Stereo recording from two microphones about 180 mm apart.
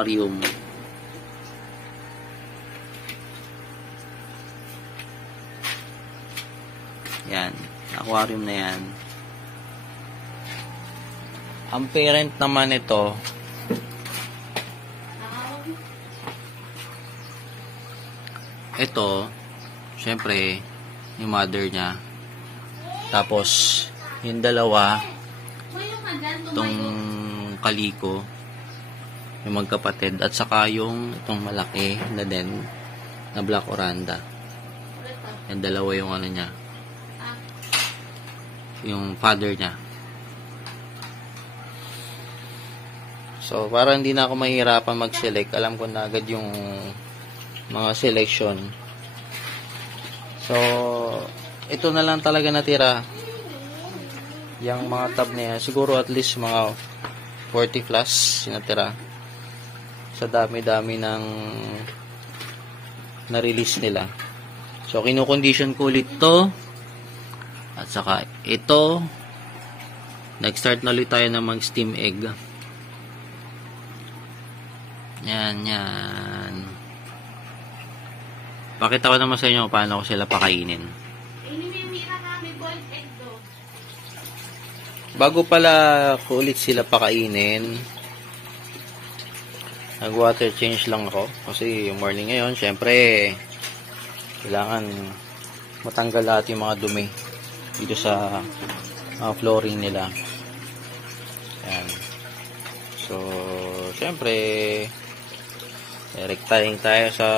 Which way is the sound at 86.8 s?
Centre (ahead or behind).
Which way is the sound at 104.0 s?
Centre (ahead or behind).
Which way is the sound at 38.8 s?
Centre (ahead or behind).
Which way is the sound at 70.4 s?
Centre (ahead or behind).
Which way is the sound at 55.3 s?
10° right (ahead or behind).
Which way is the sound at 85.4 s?
Centre (ahead or behind).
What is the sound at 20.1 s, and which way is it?
Speech, centre (ahead or behind).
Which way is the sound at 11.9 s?
30° right (ahead or behind).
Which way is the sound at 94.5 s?
5° right (ahead or behind).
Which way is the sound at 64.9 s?
5° left (ahead or behind).